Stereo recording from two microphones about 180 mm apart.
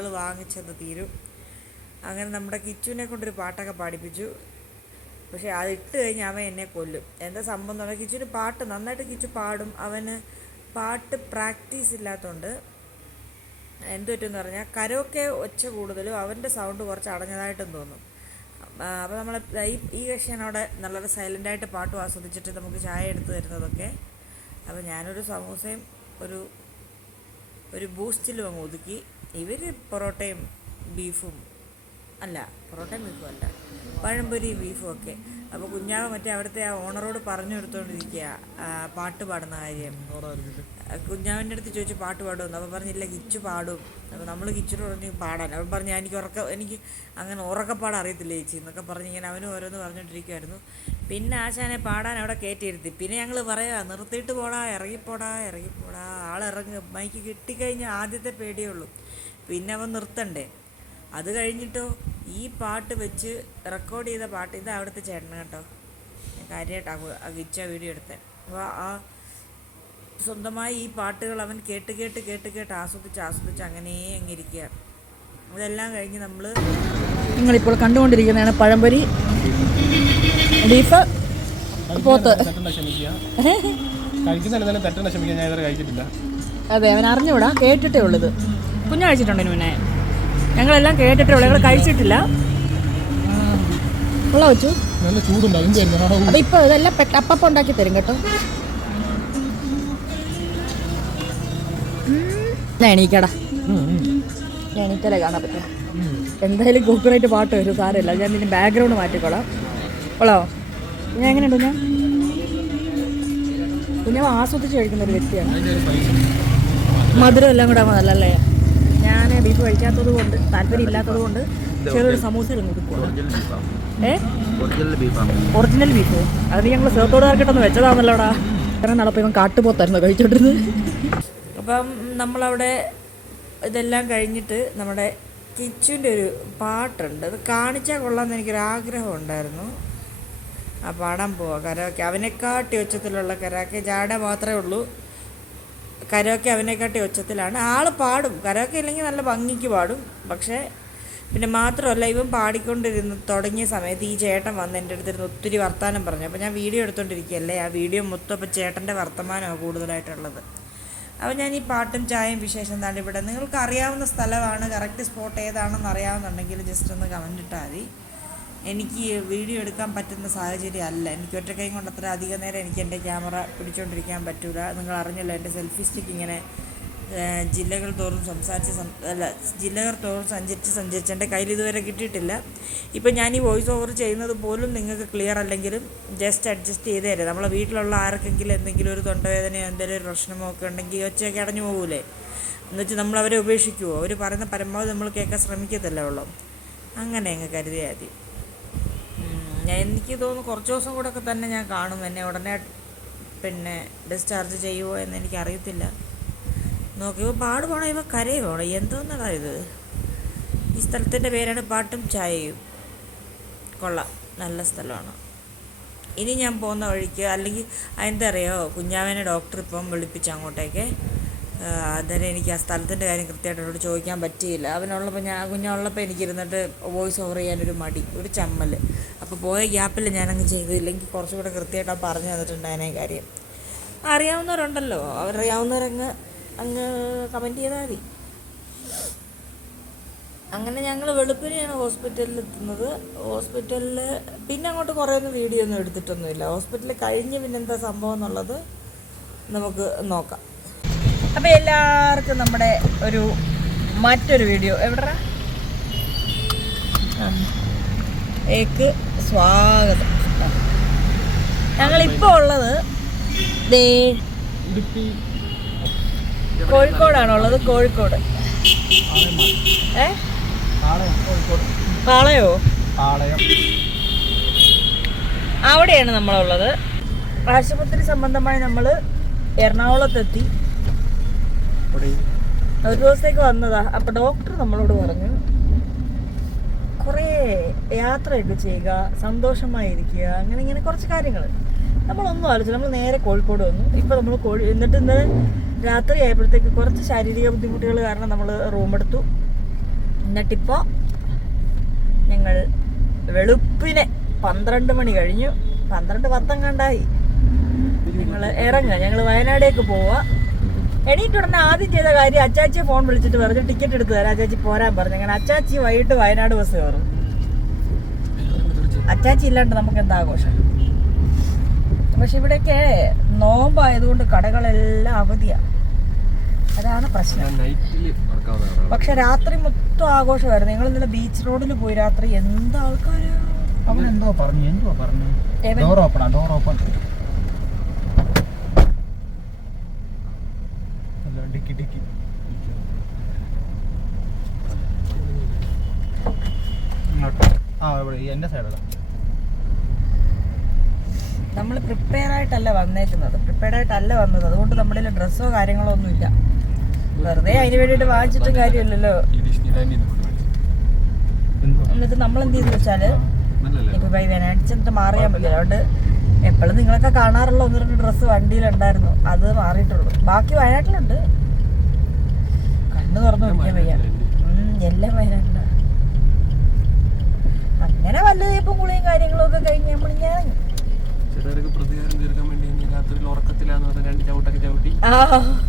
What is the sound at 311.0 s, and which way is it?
Speech, 20° right (ahead or behind).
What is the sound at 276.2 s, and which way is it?
Speech, 15° right (ahead or behind).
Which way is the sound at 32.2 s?
5° right (ahead or behind).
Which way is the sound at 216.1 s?
Centre (ahead or behind).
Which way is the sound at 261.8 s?
10° right (ahead or behind).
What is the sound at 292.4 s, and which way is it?
Speech, 20° right (ahead or behind).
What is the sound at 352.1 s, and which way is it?
Speech, 15° right (ahead or behind).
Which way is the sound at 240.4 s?
5° left (ahead or behind).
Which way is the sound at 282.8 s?
20° right (ahead or behind).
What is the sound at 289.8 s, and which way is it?
Speech, 20° right (ahead or behind).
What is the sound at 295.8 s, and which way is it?
Speech, 25° right (ahead or behind).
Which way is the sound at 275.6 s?
5° right (ahead or behind).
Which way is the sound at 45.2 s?
Centre (ahead or behind).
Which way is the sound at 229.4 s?
Centre (ahead or behind).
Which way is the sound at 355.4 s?
15° right (ahead or behind).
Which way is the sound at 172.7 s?
10° right (ahead or behind).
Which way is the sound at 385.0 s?
20° right (ahead or behind).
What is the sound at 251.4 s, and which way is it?
Speech, 5° right (ahead or behind).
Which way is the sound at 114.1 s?
20° right (ahead or behind).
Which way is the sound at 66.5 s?
5° right (ahead or behind).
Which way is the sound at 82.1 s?
25° right (ahead or behind).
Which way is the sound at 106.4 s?
20° right (ahead or behind).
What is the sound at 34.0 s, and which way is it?
Speech, 10° right (ahead or behind).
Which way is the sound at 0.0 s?
Centre (ahead or behind).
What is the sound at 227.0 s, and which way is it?
A woman's voice, 5° right (ahead or behind).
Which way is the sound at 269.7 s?
30° right (ahead or behind).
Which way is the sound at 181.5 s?
5° left (ahead or behind).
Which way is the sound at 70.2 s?
5° right (ahead or behind).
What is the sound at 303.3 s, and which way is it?
Speech, 20° right (ahead or behind).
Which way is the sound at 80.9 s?
10° right (ahead or behind).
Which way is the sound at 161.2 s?
Centre (ahead or behind).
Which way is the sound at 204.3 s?
10° left (ahead or behind).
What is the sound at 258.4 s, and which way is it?
Speech, 45° right (ahead or behind).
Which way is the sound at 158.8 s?
Centre (ahead or behind).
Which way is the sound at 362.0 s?
30° right (ahead or behind).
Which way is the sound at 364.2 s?
20° right (ahead or behind).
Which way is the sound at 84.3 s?
5° right (ahead or behind).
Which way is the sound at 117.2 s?
50° right (ahead or behind).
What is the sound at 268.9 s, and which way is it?
Speech, 45° right (ahead or behind).